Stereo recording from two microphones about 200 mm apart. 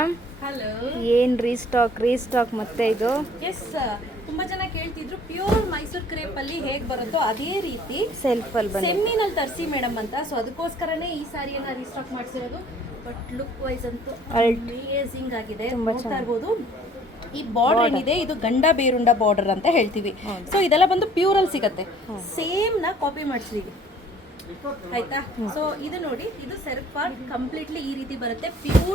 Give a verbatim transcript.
Hello, ಏನ್ restock restock ಮತ್ತೆ ಇದು? ಎಸ್, ತುಂಬಾ ಜನ ಕೇಳ್ತಿದ್ರು ಪ್ಯೂರ್ ಮೈಸೂರು ಕ್ರೇಪ್ ಅಲ್ಲಿ ಹೇಗ್ ಬರುತ್ತೋ ಅದೇ ರೀತಿ ಸೆಲ್ಫ್ ಅಲ್ಲಿ ಬಂದಿದೆ, ಸೆಮ್ಮಿನಲ್ಲಿ ತರಿಸಿ ಮೇಡಮ್ ಅಂತ. ಸೊ ಅದಕ್ಕೋಸ್ಕರನೇ ಈ ಸಾರಿಯನ್ನ ರೀಸ್ಟಾಕ್ ಮಾಡಿಸಿರೋದು. ಬಟ್ ಲುಕ್ ವೈಸ್ ಅಂತೂ ಅಮೇಜಿಂಗ್ ಆಗಿದೆ, ನೋಡ್ತಾ ಇರ್ಬೋದು. ಈ ಬಾರ್ಡರ್ ಏನಿದೆ ಇದು ಗಂಡ ಬೇರುಂಡ ಬಾರ್ಡರ್ ಅಂತ ಹೇಳ್ತೀವಿ. ಸೊ ಇದೆಲ್ಲ ಬಂದು ಪ್ಯೂರ್ ಅಲ್ಲಿ ಸಿಗತ್ತೆ. ಸೇಮ್ ನ ಕಾಪಿ ಮಾಡಿಸಿದೀವಿ, ಆಯ್ತಾ? ಸೊ ಇದು ನೋಡಿ, ಇದು ಸೆಲ್ಫ್ ಪಾರ್ಟ್ ಕಂಪ್ಲೀಟ್ಲಿ ಈ ರೀತಿ ಬರುತ್ತೆ. ಪ್ಯೂರ್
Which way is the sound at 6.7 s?
20° left (ahead or behind).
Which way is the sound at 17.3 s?
25° left (ahead or behind).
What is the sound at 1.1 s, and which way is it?
A woman's voice, 40° left (ahead or behind).